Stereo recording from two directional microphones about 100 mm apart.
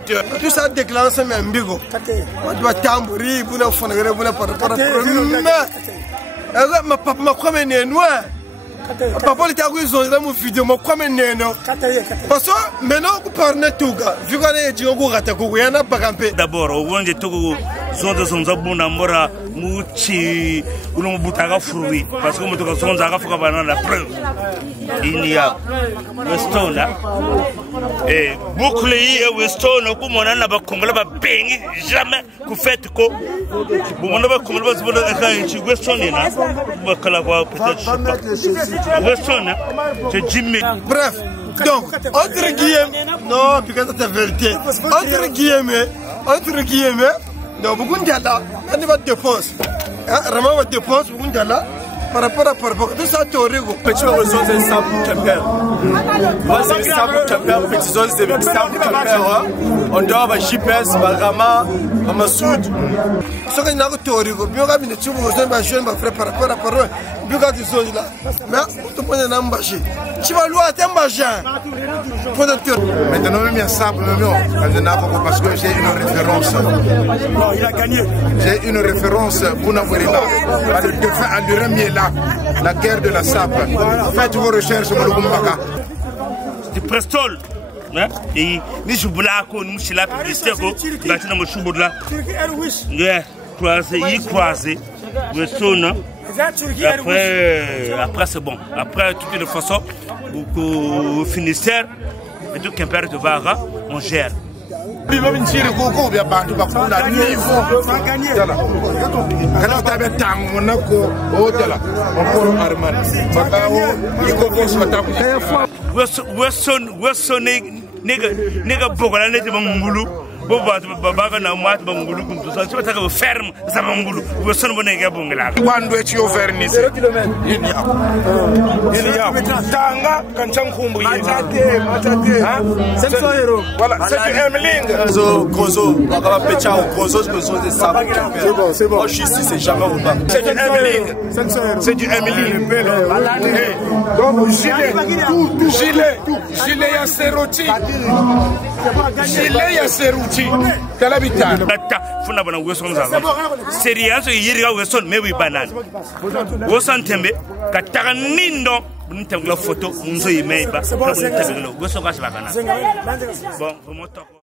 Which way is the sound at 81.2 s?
5° left (ahead or behind).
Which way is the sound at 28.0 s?
Centre (ahead or behind).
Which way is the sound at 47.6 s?
10° right (ahead or behind).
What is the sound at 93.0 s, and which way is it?
A man's voice, centre (ahead or behind).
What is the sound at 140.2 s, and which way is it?
A man's voice, 10° left (ahead or behind).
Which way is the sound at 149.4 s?
10° left (ahead or behind).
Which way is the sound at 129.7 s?
25° left (ahead or behind).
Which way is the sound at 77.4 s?
30° left (ahead or behind).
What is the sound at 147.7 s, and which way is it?
A man's voice, 30° left (ahead or behind).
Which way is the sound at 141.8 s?
Centre (ahead or behind).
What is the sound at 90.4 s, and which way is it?
A man's voice, 10° right (ahead or behind).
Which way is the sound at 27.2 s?
30° right (ahead or behind).